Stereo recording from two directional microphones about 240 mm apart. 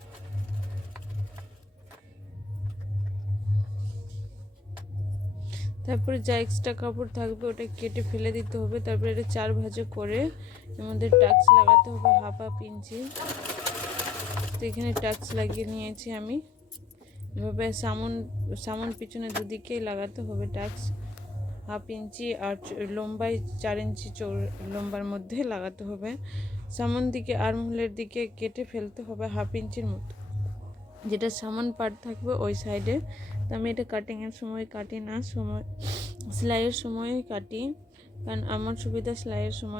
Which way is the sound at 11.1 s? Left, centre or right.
Left.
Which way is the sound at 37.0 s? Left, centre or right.
Centre.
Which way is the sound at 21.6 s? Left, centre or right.
Centre.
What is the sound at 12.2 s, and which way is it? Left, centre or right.
A woman's voice, centre.